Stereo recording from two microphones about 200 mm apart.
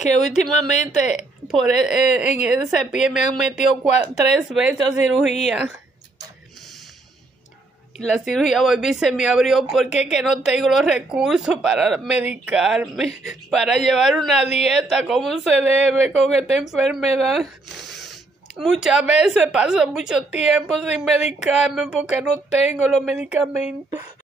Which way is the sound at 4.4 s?
5° right (ahead or behind).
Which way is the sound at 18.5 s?
Centre (ahead or behind).